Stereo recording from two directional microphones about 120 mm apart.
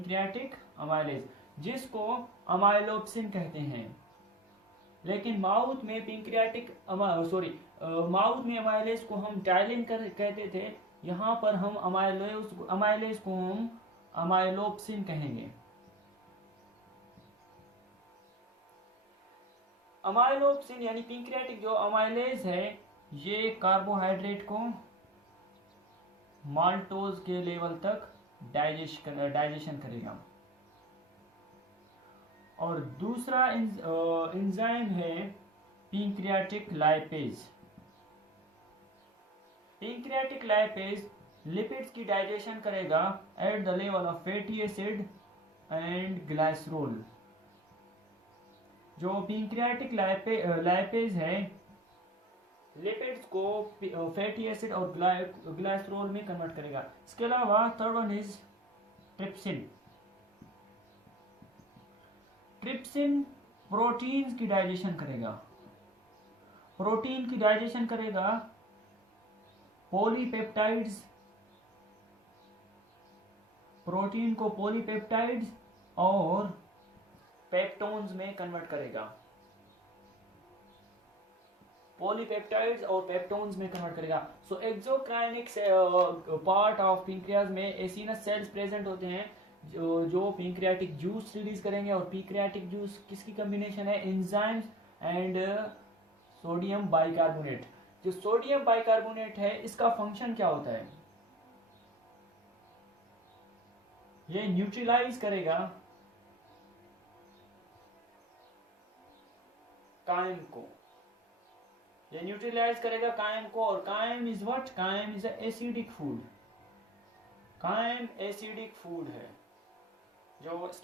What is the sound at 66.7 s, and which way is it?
Speech, 40° right (ahead or behind).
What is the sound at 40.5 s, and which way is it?
Speech, 45° right (ahead or behind).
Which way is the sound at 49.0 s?
40° right (ahead or behind).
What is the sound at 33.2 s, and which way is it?
Speech, 45° right (ahead or behind).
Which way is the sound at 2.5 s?
45° right (ahead or behind).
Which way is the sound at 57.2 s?
45° right (ahead or behind).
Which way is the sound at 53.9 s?
50° right (ahead or behind).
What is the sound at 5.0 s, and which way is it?
Speech, 45° right (ahead or behind).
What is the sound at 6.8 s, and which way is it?
Speech, 50° right (ahead or behind).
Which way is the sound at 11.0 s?
50° right (ahead or behind).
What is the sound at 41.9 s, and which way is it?
Speech, 40° right (ahead or behind).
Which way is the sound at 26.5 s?
45° right (ahead or behind).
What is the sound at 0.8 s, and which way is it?
Speech, 45° right (ahead or behind).